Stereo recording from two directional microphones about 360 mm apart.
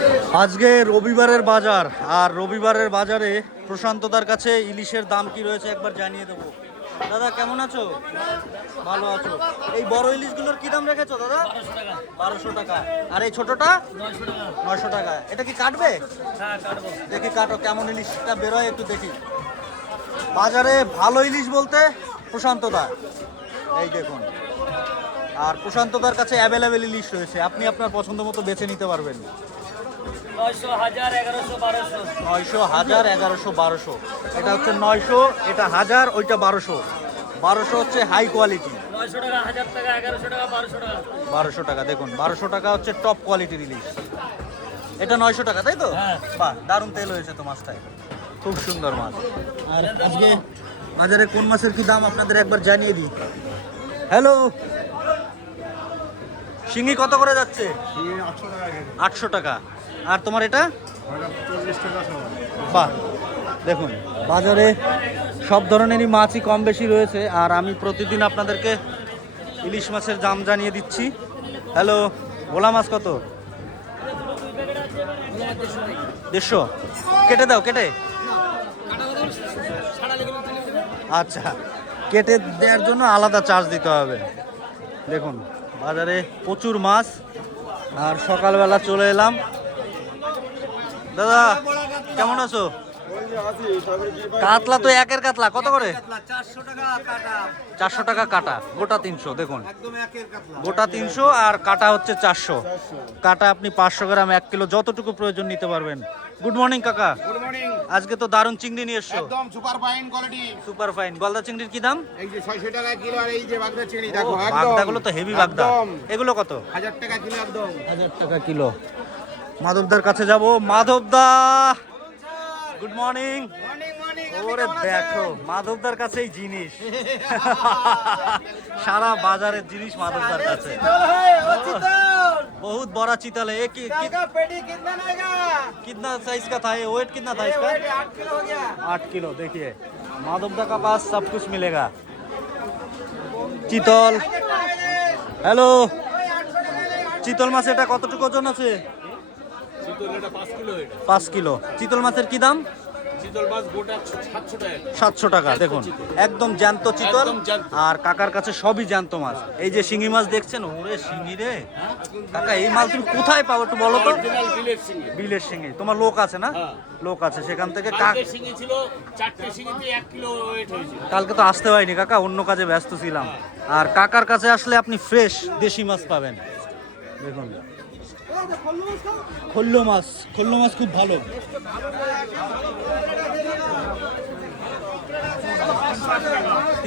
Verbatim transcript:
আজকে রবিবারের বাজার, আর রবিবারের বাজারে প্রশান্তদার কাছে ইলিশের দাম কি রয়েছে একবার জানিয়ে দেবো। দাদা কেমন আছো? ভালো আছো। এই বড় ইলিশগুলোর কি দাম রেখেছো দাদা? বারোশো টাকা। আর এই ছোটটা নয়শো টাকা। এটা কি কাটবে? দেখি কাটো, কেমন ইলিশটা বেরোয় একটু দেখি। বাজারে ভালো ইলিশ বলতে প্রশান্তদা, এই দেখুন। আর প্রশান্তদার কাছে অ্যাভেলেবেল ইলিশ রয়েছে, আপনি আপনার পছন্দ মতো বেছে নিতে পারবেন। নয়শো হাজার এগারোশো বারোশো, এটা হচ্ছে নয়শো, এটা হাজার, ওইটা বারোশো। বারোশো হচ্ছে হাই কোয়ালিটি, বারোশো টাকা। দেখুন বারোশো টাকা হচ্ছে টপ কোয়ালিটির ইলিশ। এটা নয়শো টাকা, তাই তো? বাহ, দারুণ তেল হয়েছে তো মাছটায়, খুব সুন্দর মাছ। আর আজকে বাজারে কোন মাছের কি দাম আপনাদের একবার জানিয়ে দিই। হ্যালো, শিঙি কত করে যাচ্ছে? আটশো টাকা। আর তোমার এটা? বাহ, দেখুন বাজারে সব ধরনেরই মাছই কম বেশি রয়েছে, আর আমি প্রতিদিন আপনাদেরকে ইলিশ মাছের দাম জানিয়ে দিচ্ছি। হ্যালো, ভোলা মাছ কত? দেড়শো। কেটে দাও, কেটে। আচ্ছা, কেটে দেওয়ার জন্য আলাদা চার্জ দিতে হবে। দেখুন বাজারে প্রচুর মাছ, আর সকালবেলা চলে এলাম। দাদা কেমন আছো? কাতলা তো একের কাতলা কত করে? চারশো টাকা কাটা, গোটা তিনশো। দেখুন গোটা তিনশো আর কাটা হচ্ছে চারশো। কাটা আপনি পাঁচশো গ্রাম, এক কিলো, যতটুকু প্রয়োজন নিতে পারবেন। গুড মর্নিং কাকা। Good morning. আজকে তো দারুণ চিংড়ি নিয়ে এসছো। একদম super fine quality. Super fine. গলদা চিংড়ির কি দাম? এই যে ছয়শো টাকা কিলো। আর এই যে বাগদা চিংড়ি দেখো, একদম বাগদাগুলো তো হেভি বাগদা। এগুলো কত? হাজার টাকা কিলো। একদম হাজার টাকা কিলো। মাধবদার কাছে যাব। মাধবদা গুড মর্নিং। ওরে দেখো মাধবদার কাছেই জিনিস, সারা বাজারের জিনিস মাধবদার কাছে। बहुत बड़ा चीतल है। एक पेटी कितना रहेगा? कितना साइज का था ये? वेट कितना था इसका? आठ किलो हो गया। आठ किलो। देखिए माधवदा का पास सब कुछ मिलेगा। চিতল। হ্যালো, চিতল মাছ এটা কতটুকু ওজন আছে? চিতল এটা পাঁচ কিলো। এটা পাঁচ কিলো। চিতল মাছের কি দাম? চিতল মাছ গোটা সাতশো টাকা। সাতশো টাকা। দেখুন একদম জ্যান্ত চিতল, আর কাকার কাছে সবই জ্যান্ত মাছ। এই যে শিঙি মাছ দেখছেন, ওরে শিঙি রে কাকা, এই মাছ তুমি কোথায় পাও একটু বলো তো? বিলের শিঙি। তোমার লোক আছে না? লোক আছে, সেখান থেকে। শিঙি ছিল চারটে, শিঙিতে এক কিলো ওয়েট হয়েছে। কালকে তো আসতে হয়নি কাকা, অন্য কাজে ব্যস্ত ছিলাম। আর কাকার কাছে আসলে আপনি ফ্রেশ দেশি মাছ পাবেন। দেখুন খল্লো মাছ, খল্লো মাছ খুব ভালো।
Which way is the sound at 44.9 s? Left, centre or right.
Centre.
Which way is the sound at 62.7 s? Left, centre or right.
Centre.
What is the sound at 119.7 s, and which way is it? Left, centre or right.
Speech, centre.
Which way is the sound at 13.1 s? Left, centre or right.
Centre.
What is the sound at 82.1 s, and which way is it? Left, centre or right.
Speech, centre.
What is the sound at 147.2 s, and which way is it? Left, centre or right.
A man's voice, centre.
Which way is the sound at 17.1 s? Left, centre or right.
Centre.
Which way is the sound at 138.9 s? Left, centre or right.
Centre.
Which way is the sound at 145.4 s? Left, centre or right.
Centre.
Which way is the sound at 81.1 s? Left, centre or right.
Centre.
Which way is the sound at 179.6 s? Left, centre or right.
Centre.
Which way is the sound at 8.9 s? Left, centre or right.
Centre.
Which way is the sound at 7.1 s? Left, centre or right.
Centre.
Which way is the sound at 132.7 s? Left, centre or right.
Centre.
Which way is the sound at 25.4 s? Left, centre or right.
Centre.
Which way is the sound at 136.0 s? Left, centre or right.
Centre.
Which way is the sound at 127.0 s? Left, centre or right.
Centre.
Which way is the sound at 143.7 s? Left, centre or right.
Centre.